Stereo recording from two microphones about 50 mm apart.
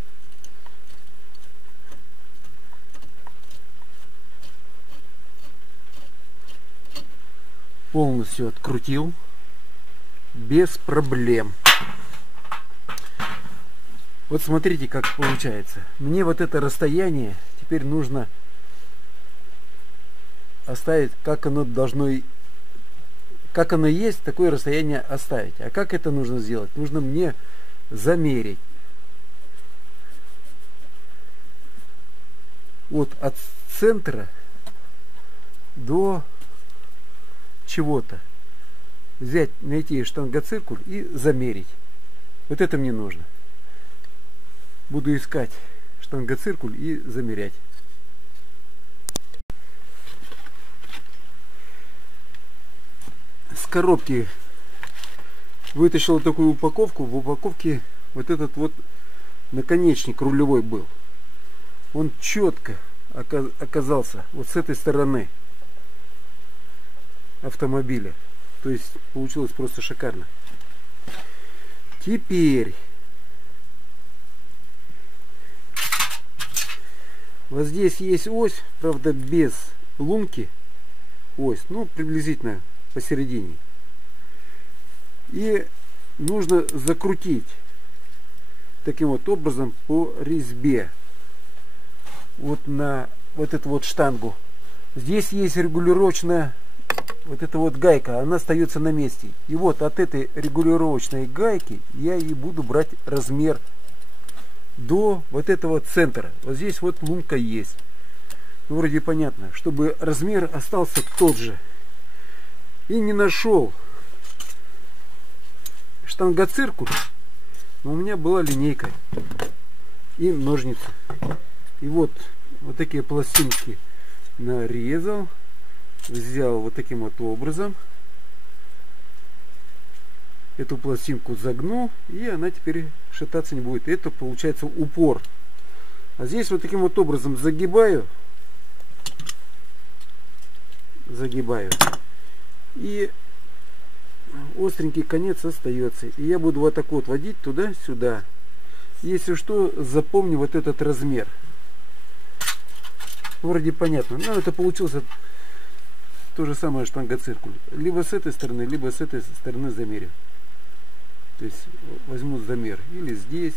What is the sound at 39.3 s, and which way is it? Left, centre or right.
Speech, centre.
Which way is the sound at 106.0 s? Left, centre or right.
Centre.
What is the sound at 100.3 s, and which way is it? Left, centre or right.
Speech, centre.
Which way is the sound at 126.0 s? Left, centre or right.
Centre.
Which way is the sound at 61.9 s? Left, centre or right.
Centre.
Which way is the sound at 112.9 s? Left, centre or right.
Centre.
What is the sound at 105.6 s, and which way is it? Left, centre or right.
Speech, right.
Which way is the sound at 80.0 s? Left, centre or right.
Centre.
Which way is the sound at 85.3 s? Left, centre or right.
Centre.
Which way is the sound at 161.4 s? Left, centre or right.
Centre.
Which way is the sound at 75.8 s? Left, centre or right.
Centre.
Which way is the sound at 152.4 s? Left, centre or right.
Centre.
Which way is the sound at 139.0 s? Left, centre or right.
Centre.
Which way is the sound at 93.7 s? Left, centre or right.
Centre.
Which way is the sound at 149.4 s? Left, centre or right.
Centre.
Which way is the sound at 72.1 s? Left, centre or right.
Centre.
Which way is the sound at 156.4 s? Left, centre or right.
Centre.